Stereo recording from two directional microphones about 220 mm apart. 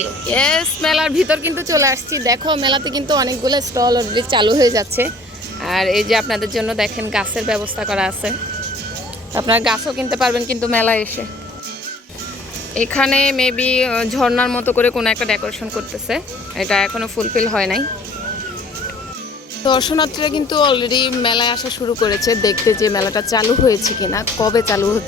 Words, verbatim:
Yes, মেলার ভিতর কিন্তু চলে আসছি। দেখো মেলাতে কিন্তু অনেকগুলো স্টল অলরেডি চালু হয়ে যাচ্ছে। আর এই যে আপনাদের জন্য দেখেন গাছের ব্যবস্থা করা আছে, আপনারা গাছও কিনতে পারবেন কিন্তু মেলায় এসে। এখানে মেবি ঝর্ণার মতো করে কোনো একটা ডেকোরেশন করতেছে, এটা এখনো ফুলফিল হয় নাই। দর্শনার্থীরা কিন্তু অলরেডি মেলায় আসা শুরু করেছে, দেখতে যে মেলাটা চালু হয়েছে কিনা, কবে চালু হচ্ছে।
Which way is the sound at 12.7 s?
5° left (ahead or behind).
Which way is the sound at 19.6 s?
20° left (ahead or behind).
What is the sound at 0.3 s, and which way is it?
Speech, 5° left (ahead or behind).